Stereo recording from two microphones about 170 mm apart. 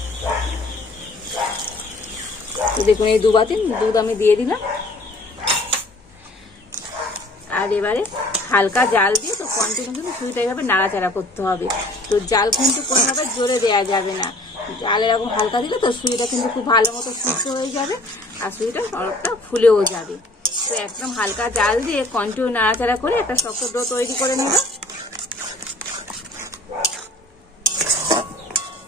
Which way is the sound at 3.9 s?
15° left (ahead or behind).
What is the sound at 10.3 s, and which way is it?
A woman's voice, 10° left (ahead or behind).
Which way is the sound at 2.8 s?
30° left (ahead or behind).